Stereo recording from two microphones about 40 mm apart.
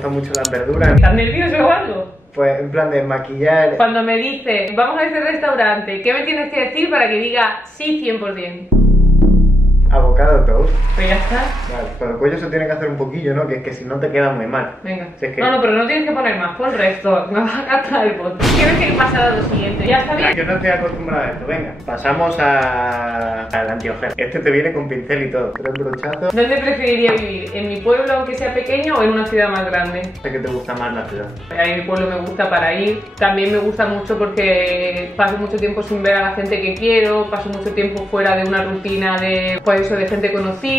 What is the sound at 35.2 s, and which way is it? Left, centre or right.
Speech, centre.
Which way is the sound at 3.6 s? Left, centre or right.
Left.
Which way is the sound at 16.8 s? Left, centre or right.
Left.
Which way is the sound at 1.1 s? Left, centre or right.
Left.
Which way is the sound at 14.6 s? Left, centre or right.
Left.